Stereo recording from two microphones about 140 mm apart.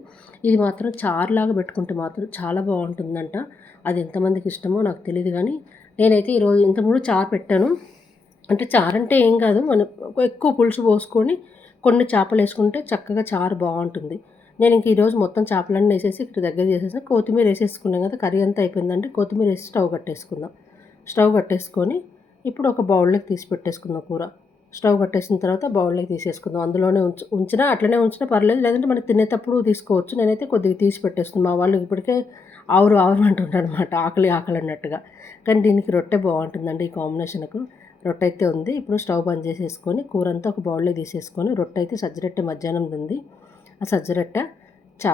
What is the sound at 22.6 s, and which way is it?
Speech, 20° left (ahead or behind).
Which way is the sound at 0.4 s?
10° left (ahead or behind).